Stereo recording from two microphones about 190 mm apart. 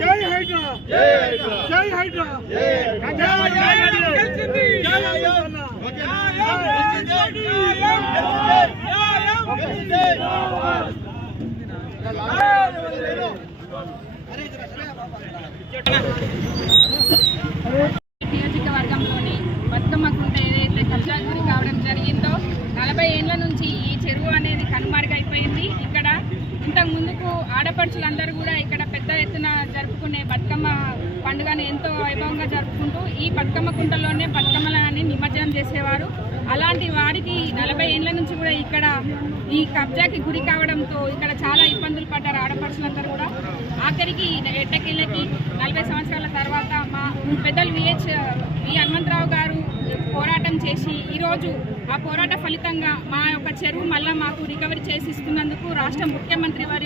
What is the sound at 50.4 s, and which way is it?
Speech, 35° left (ahead or behind).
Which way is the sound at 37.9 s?
30° left (ahead or behind).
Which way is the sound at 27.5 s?
30° left (ahead or behind).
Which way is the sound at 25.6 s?
30° left (ahead or behind).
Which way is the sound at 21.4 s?
30° left (ahead or behind).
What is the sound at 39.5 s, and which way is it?
Speech, 30° left (ahead or behind).